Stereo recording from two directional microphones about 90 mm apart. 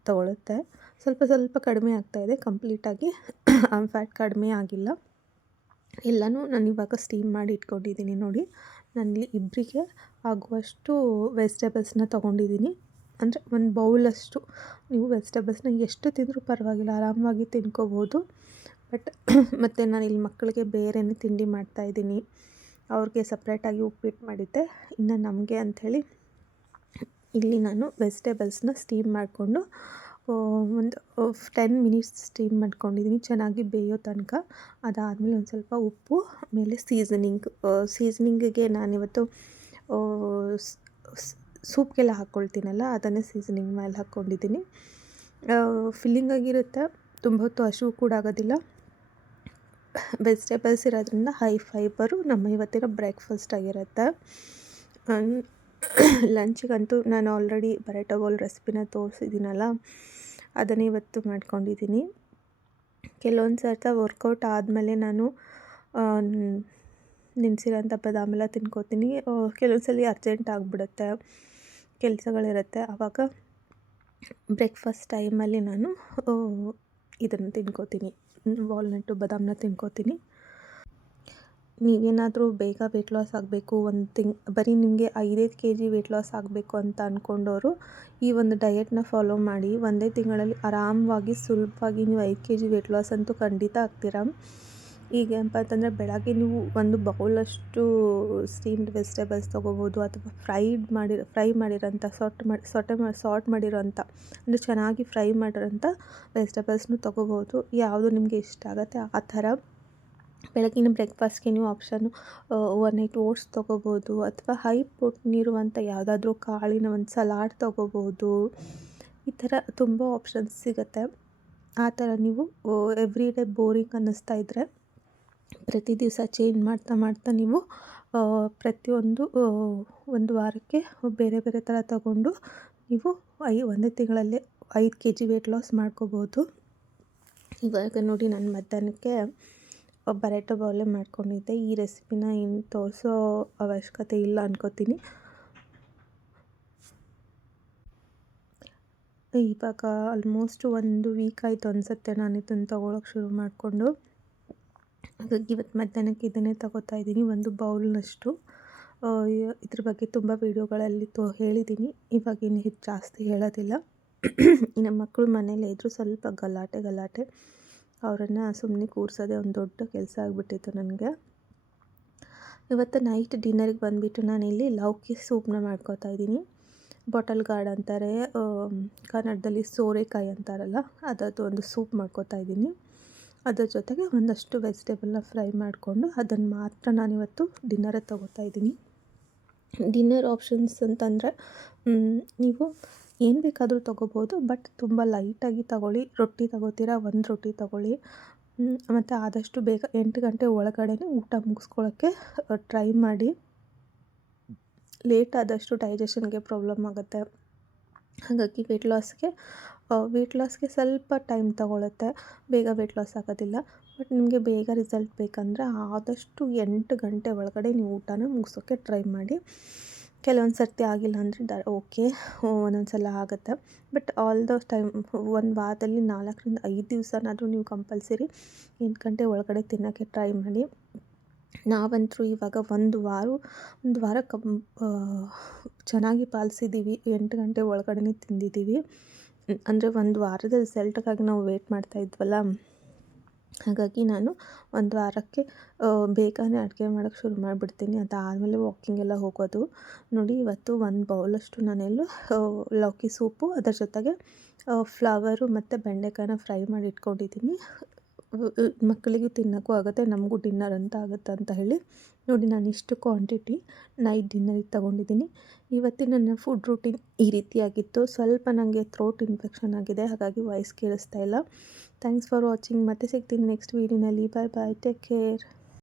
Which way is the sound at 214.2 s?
40° right (ahead or behind).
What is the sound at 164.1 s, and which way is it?
Speech, 25° right (ahead or behind).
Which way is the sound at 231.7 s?
50° right (ahead or behind).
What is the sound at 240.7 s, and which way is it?
Speech, 25° right (ahead or behind).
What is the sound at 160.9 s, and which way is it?
A woman's voice, 40° right (ahead or behind).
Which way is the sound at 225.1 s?
35° right (ahead or behind).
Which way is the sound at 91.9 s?
30° right (ahead or behind).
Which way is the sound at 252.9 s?
35° right (ahead or behind).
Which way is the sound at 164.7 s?
45° right (ahead or behind).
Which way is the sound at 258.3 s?
60° right (ahead or behind).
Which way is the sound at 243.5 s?
40° right (ahead or behind).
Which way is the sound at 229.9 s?
40° right (ahead or behind).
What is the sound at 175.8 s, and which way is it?
A woman's voice, 30° right (ahead or behind).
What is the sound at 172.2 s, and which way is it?
A woman's voice, 35° right (ahead or behind).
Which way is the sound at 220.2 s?
35° right (ahead or behind).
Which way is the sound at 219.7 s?
10° right (ahead or behind).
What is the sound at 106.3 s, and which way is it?
A woman's voice, 45° right (ahead or behind).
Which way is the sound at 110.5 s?
20° right (ahead or behind).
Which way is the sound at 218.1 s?
35° right (ahead or behind).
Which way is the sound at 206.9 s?
35° right (ahead or behind).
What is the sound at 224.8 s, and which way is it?
A woman's voice, 20° right (ahead or behind).